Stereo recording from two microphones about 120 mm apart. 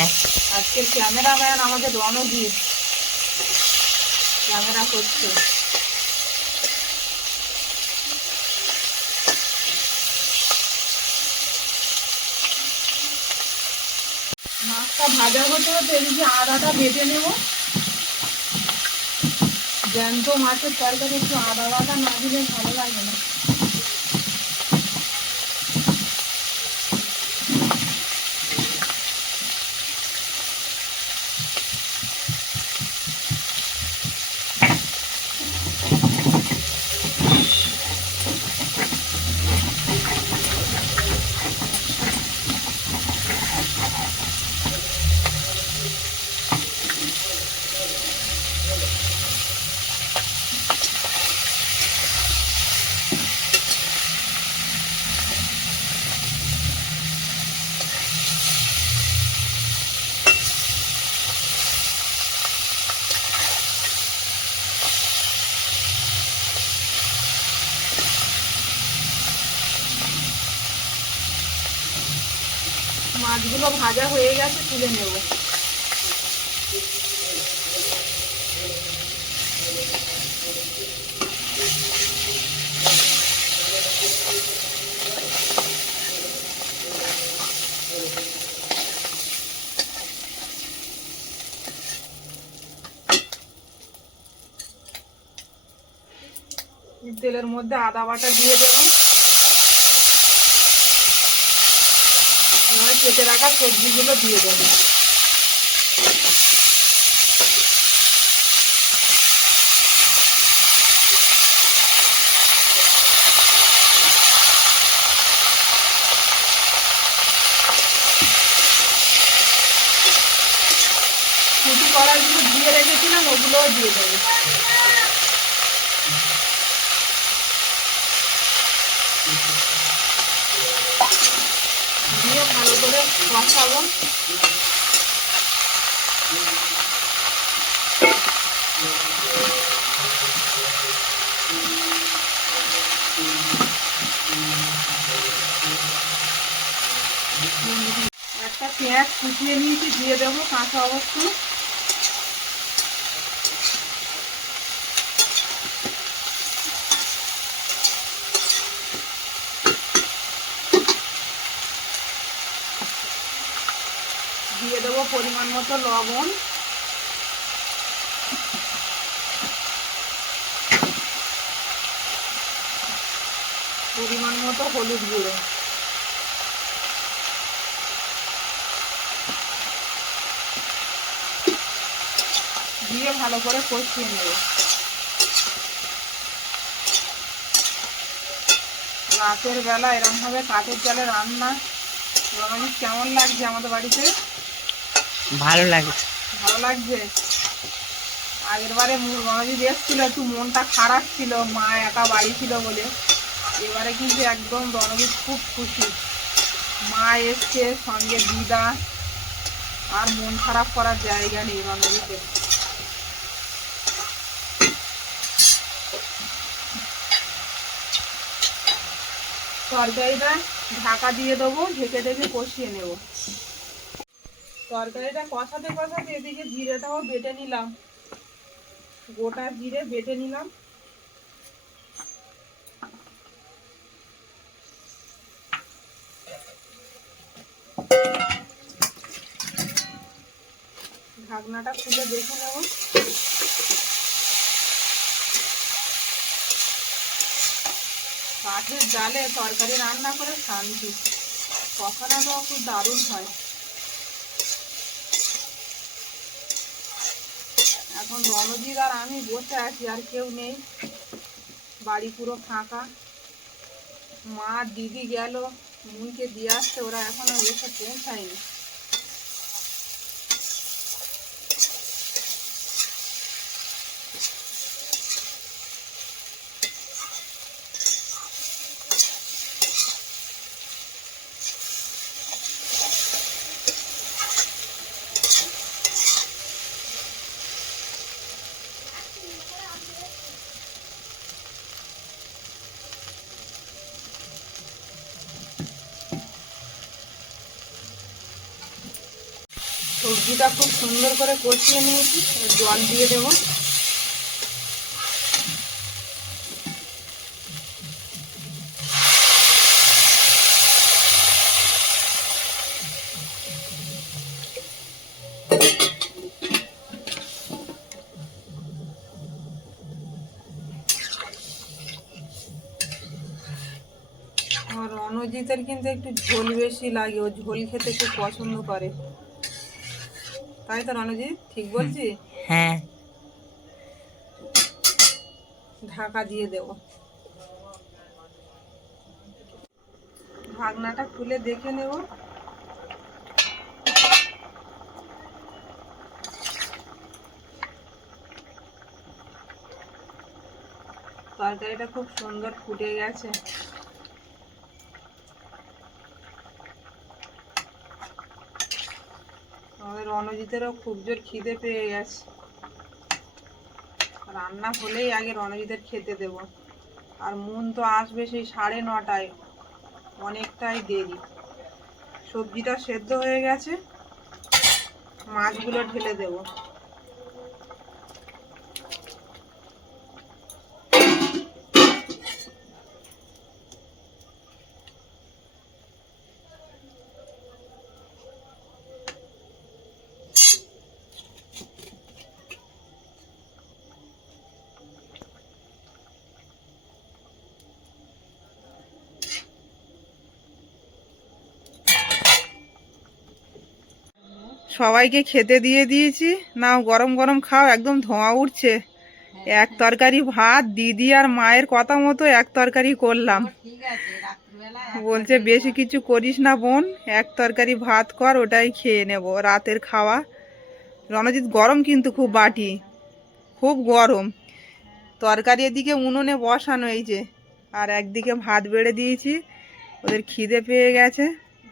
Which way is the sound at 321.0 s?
20° right (ahead or behind).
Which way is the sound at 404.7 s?
10° right (ahead or behind).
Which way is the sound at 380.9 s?
10° left (ahead or behind).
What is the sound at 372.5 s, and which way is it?
Speech, centre (ahead or behind).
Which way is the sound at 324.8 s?
5° left (ahead or behind).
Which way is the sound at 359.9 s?
Centre (ahead or behind).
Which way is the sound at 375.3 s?
5° left (ahead or behind).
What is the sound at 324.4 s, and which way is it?
Dishes, 5° right (ahead or behind).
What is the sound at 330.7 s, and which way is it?
A woman's voice, 5° left (ahead or behind).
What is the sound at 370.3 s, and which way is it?
Speech, centre (ahead or behind).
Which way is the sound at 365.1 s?
Centre (ahead or behind).